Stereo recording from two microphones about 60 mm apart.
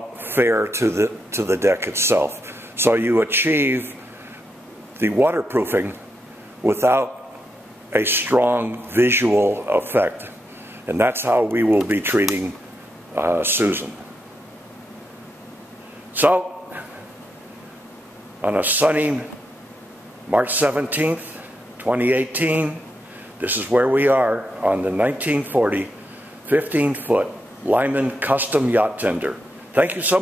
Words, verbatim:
fair to the, to the deck itself. So you achieve the waterproofing without a strong visual effect. And that's how we will be treating uh, Susan. So, on a sunny March seventeenth, twenty eighteen, this is where we are on the nineteen forty fifteen foot Lyman custom yacht tender. Thank you so much.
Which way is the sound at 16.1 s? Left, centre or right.
Right.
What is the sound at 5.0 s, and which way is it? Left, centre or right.
A man's voice, right.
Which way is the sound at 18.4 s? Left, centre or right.
Right.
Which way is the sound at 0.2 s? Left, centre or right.
Right.